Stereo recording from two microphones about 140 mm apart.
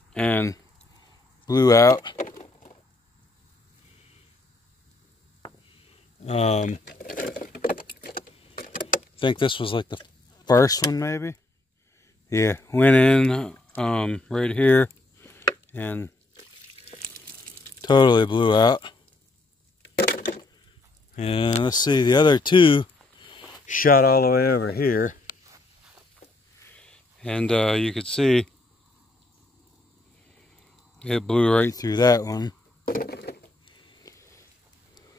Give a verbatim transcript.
and blew out. Um, I think this was like the first one, maybe. Yeah, went in um, right here and totally blew out. And let's see, the other two shot all the way over here. And uh, you could see it blew right through that one.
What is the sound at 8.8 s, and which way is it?
Speech, 40° left (ahead or behind).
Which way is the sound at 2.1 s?
60° left (ahead or behind).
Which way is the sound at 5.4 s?
45° left (ahead or behind).